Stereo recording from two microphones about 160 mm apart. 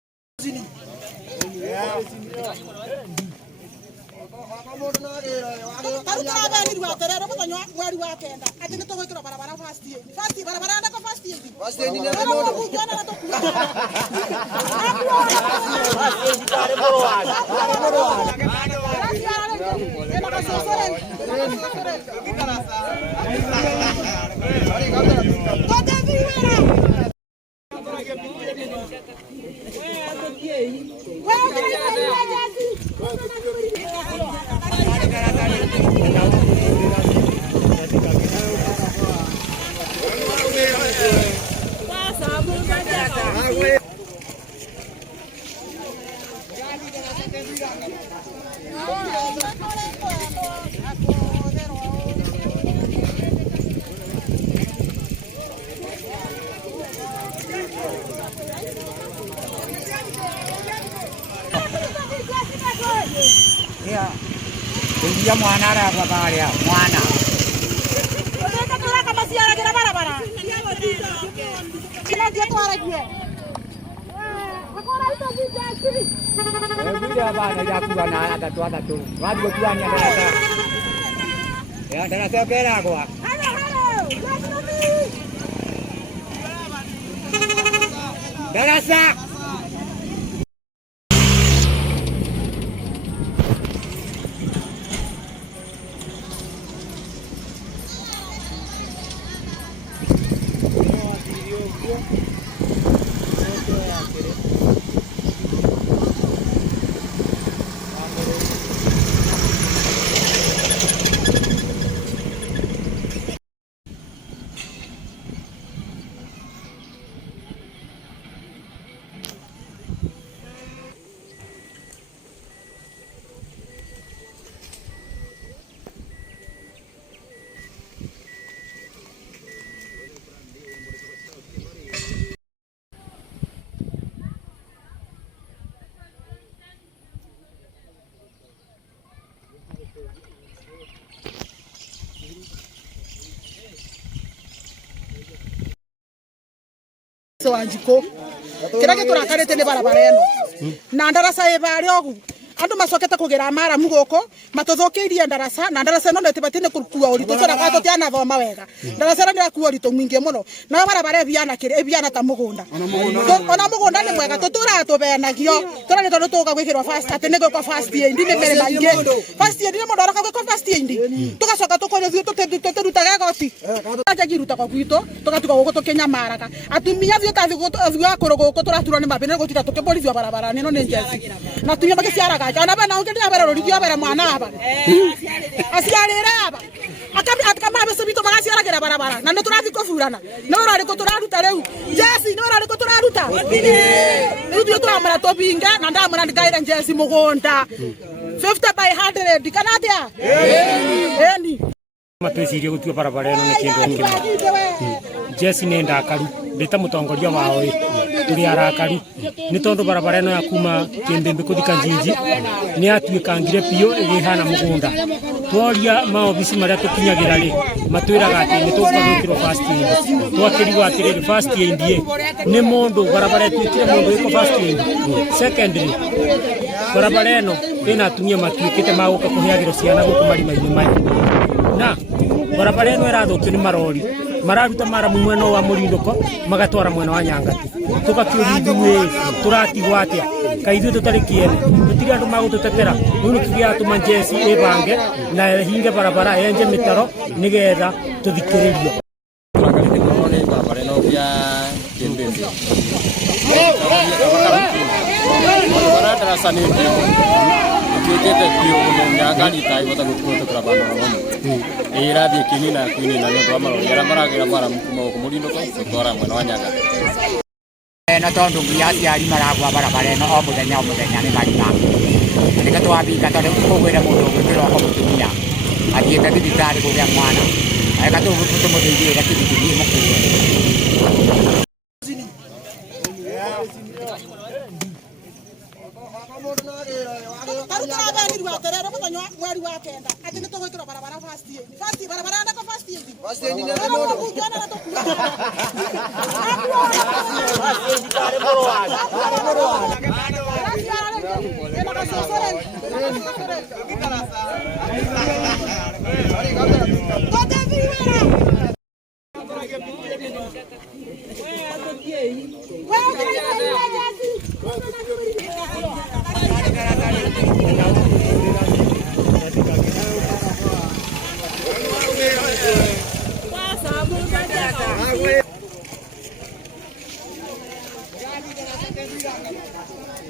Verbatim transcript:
Sini. Taruh kerana ini dua terus apa tanya dua dua kenda. Ada kita tunggu kerana barang pasti. Pasti barang barang ada kok pasti. Pasti ini ada mau. Aku jangan ada tu. Pasti kita ada moruan. Ada moruan. Terima kasih Soren. Kita rasa. Hari kau dah. Kau dah bicara. Ya, dia mau anak apa apa dia, mau anak. Dia tak kelak apa sih orang kita mana mana? Cina dia tu orang dia. Aku orang itu dia sih. Dia apa? Dia aku anak ada tu ada tu. Wajib tuan yang ada. Ya, dah saya bela aku. Halo halo, dah rasa. So anjiko kira ke turakare tene barabara eno na ndarasa ye bari ogu andu masoketa kugera mara mugoko matothokiirie ndarasa na ndarasa no ndete batine kurukua urito so nakwa totiana thoma wega ndarasa ndira kuwa urito mwingi muno na barabara ebiana kire ebiana ta mugunda ona mugunda ni mwega tutura tubenagio tura ni tondu tuga gwikirwa fast atene gwa fast ye ndine mere mainge fast ye ndine mundu araka gwa fast ye ndi tugacoka tukonyo thio tuterutaga goti aja giruta kwa gwito tugatuka guko tukenya maraka atumia thio ta thio akoro guko turaturwa ni mabene gutira tukebori thio barabara nino ni njeci na tunya bakisiara kacha na bana uketi abera rodi abera mwana aba asiarera aba akabi atkama besebito bakasiara kera barabara na ndo turafi kofurana no rari ko turaruta reu jesi no rari ko turaruta ndio turamara topinga na ndamara ndikaira jesi mugonda fifty by one hundred dikanatia eh eni matwesirie gutua barabara eno ni kindu ngima jesi nenda akaru ndita mutongoria wao turi arakaru ni tondu barabara eno ya kuma Kiembembe kuthika Njinji ni atuikangire pio igihana mugunda tworia maobisi maria tukinyagira ri matwiraga ati ni tukagukirwo first aid twakirigwa atiriri first aid ye ni mundu barabara twikire mundu iko first aid secondly barabara eno ina atumia matwikite maguka kuheagiro ciana guku marima-ini maya na barabara eno irathukio ni marori mararuta maramu mwena wa Murinduko magatwara mwena wa Nyangati tukakiuri ithuĩ turatigwo atia kaithuĩ tutari kiene tutiri andu magututetera riu tugia tuma jesi ibange na hinge barabara yenje mitaro nigetha tuthikiririo turakarite muone barabara eno ya Kiembembe barabara darasa ni tuikete pio Nyangati tai bota gutuko turabana ira di kini na kini na ndo amaro yara maragira mara mkumo ko Murinduko tutwara mwena wa Nyangati na tondu ngiasi ari maragwa barabara eno o muthenya o muthenya ni marima nika twabika tondu tukugwira mundu gwikirwo ko mutumia athiete thibitari kugia mwana eka tumuthithirire kibitithie mukuwe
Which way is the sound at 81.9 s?
50° right (ahead or behind).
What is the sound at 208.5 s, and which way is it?
Speech, centre (ahead or behind).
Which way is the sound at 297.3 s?
5° right (ahead or behind).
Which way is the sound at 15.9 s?
5° right (ahead or behind).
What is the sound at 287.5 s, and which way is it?
Speech, 15° left (ahead or behind).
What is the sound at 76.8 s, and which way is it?
Speech, 15° right (ahead or behind).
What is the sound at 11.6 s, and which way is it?
Speech, 5° right (ahead or behind).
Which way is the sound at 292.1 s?
15° left (ahead or behind).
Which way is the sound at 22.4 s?
25° left (ahead or behind).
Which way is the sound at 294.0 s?
20° left (ahead or behind).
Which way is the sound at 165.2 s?
Centre (ahead or behind).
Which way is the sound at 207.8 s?
50° right (ahead or behind).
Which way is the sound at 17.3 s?
25° left (ahead or behind).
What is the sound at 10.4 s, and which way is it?
Speech, 15° left (ahead or behind).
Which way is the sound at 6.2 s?
15° left (ahead or behind).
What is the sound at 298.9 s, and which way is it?
Speech, 25° left (ahead or behind).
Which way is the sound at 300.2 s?
5° left (ahead or behind).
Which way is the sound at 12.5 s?
20° left (ahead or behind).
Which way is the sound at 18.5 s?
10° left (ahead or behind).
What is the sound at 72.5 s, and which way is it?
Speech, 25° right (ahead or behind).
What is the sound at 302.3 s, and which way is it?
Speech, 5° left (ahead or behind).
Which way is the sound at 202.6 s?
10° left (ahead or behind).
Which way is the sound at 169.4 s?
Centre (ahead or behind).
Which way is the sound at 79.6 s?
20° right (ahead or behind).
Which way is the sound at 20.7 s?
5° left (ahead or behind).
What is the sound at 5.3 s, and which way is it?
Speech, centre (ahead or behind).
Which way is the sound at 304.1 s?
25° left (ahead or behind).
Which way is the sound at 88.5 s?
45° right (ahead or behind).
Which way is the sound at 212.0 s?
55° right (ahead or behind).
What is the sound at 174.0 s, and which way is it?
Speech, 5° left (ahead or behind).